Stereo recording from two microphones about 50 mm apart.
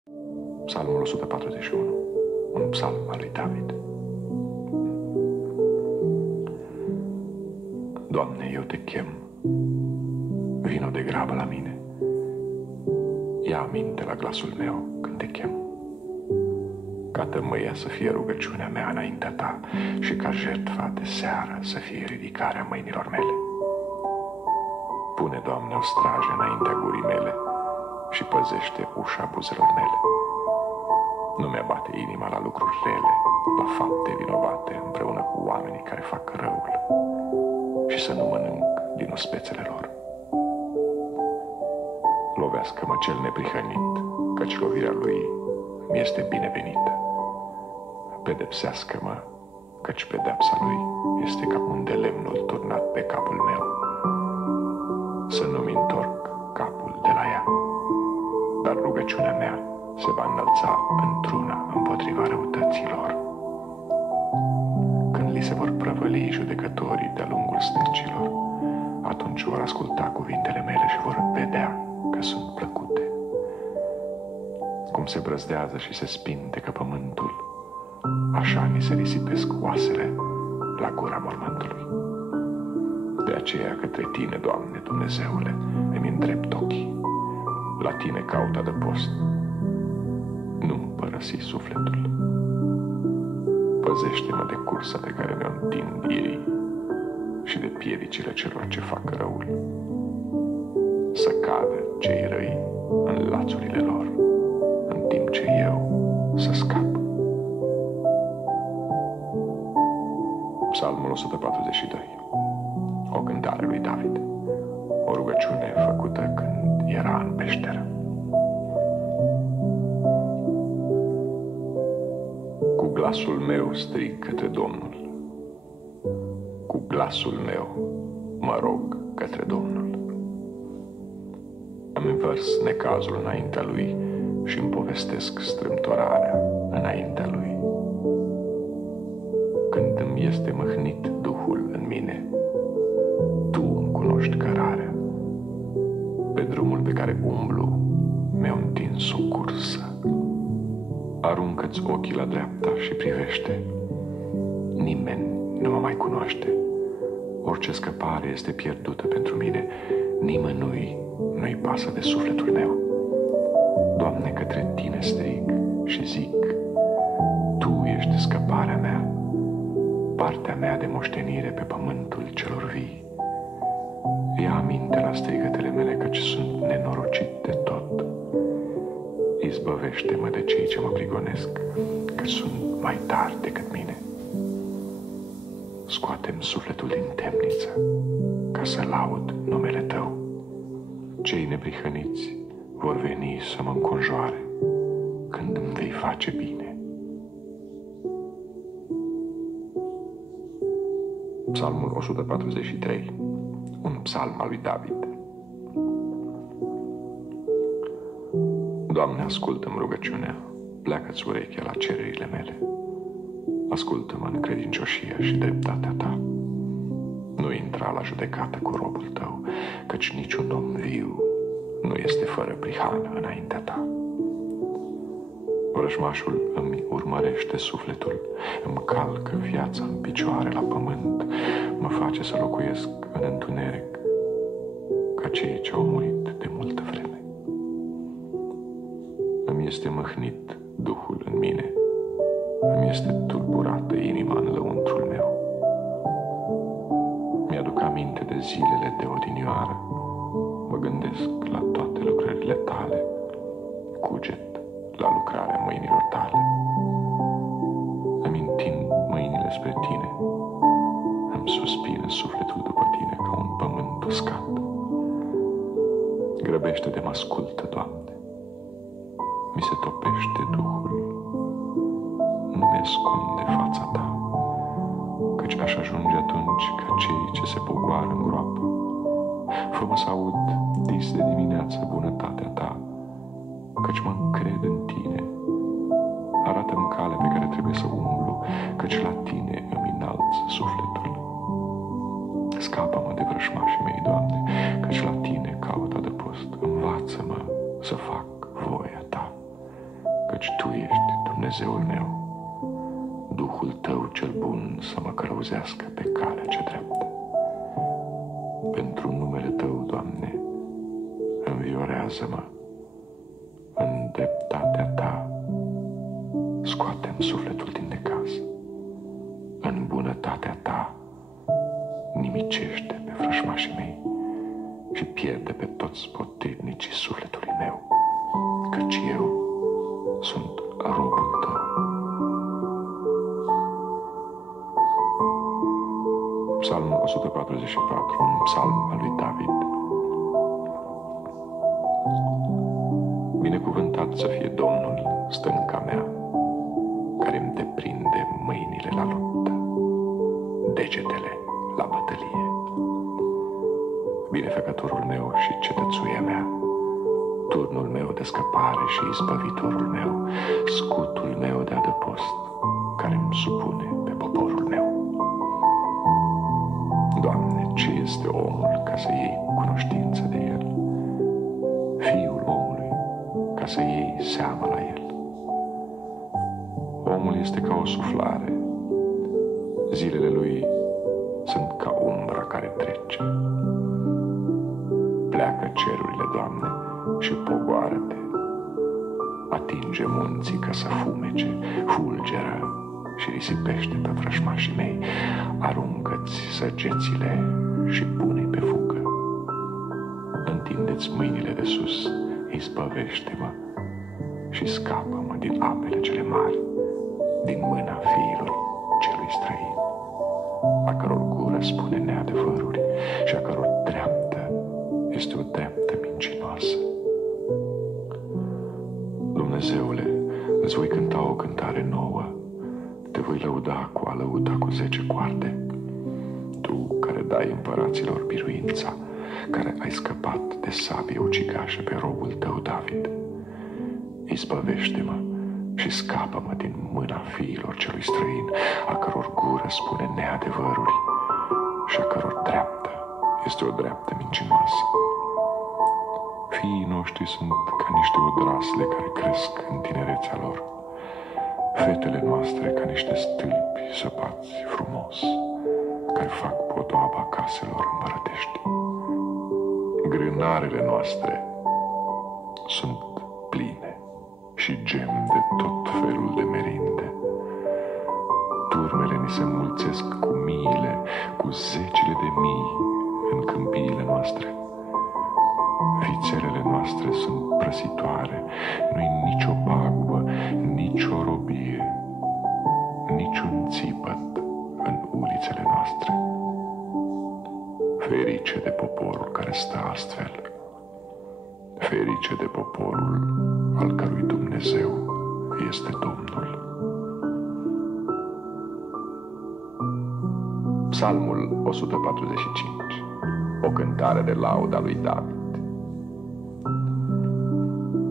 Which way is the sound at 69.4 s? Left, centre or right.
Centre.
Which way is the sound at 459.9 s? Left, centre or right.
Centre.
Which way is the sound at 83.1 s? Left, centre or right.
Centre.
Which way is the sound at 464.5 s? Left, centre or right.
Centre.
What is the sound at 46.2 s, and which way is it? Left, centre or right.
Music, centre.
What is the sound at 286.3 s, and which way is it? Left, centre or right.
Speech, centre.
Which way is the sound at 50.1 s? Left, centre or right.
Centre.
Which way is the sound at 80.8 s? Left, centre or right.
Centre.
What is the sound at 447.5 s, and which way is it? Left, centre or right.
Speech, centre.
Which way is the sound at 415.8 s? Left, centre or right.
Centre.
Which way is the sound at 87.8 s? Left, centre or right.
Centre.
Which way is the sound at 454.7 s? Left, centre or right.
Centre.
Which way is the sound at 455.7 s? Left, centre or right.
Centre.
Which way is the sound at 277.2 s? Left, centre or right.
Centre.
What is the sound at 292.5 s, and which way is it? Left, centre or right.
Music, centre.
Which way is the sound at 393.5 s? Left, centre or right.
Centre.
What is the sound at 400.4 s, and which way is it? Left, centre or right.
Speech, centre.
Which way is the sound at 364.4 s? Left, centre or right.
Centre.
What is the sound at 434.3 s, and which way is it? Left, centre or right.
Speech, centre.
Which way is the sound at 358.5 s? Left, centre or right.
Centre.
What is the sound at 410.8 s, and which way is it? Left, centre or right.
Music, centre.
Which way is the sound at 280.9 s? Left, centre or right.
Centre.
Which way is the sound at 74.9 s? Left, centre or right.
Centre.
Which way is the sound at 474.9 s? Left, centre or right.
Centre.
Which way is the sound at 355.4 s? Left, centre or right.
Centre.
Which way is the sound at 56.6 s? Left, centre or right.
Centre.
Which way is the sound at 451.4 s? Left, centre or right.
Centre.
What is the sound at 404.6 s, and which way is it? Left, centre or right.
Speech, centre.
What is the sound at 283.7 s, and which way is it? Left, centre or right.
Speech, centre.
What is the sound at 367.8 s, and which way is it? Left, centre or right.
Speech, centre.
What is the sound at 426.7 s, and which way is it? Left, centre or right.
Speech, centre.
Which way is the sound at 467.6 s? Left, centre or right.
Centre.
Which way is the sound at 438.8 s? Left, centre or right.
Centre.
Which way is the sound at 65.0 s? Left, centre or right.
Centre.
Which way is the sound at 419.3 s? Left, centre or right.
Centre.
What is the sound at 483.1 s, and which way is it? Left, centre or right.
Music, centre.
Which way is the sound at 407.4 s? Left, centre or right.
Centre.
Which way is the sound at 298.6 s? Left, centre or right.
Centre.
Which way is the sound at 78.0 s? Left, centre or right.
Centre.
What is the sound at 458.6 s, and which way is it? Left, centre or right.
Music, centre.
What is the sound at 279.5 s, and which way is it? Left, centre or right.
Music, centre.